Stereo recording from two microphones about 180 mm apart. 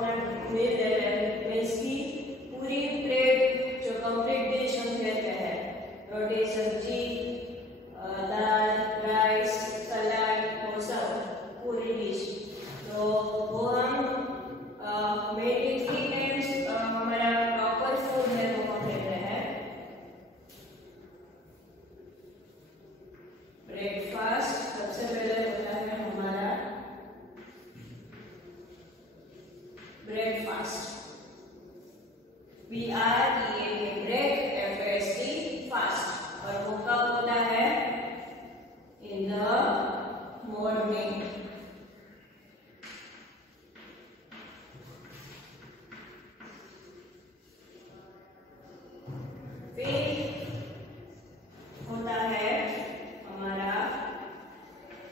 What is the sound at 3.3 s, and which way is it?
Mantra, centre (ahead or behind).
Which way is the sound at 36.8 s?
Centre (ahead or behind).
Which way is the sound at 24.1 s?
15° right (ahead or behind).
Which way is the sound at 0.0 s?
Centre (ahead or behind).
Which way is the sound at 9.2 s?
Centre (ahead or behind).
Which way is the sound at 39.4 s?
Centre (ahead or behind).